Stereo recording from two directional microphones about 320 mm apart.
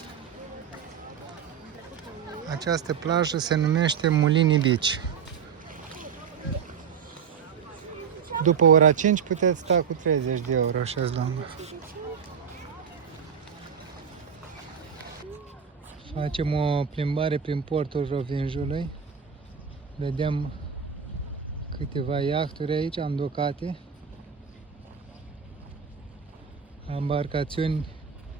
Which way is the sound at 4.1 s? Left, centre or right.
Right.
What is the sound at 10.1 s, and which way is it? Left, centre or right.
Speech, right.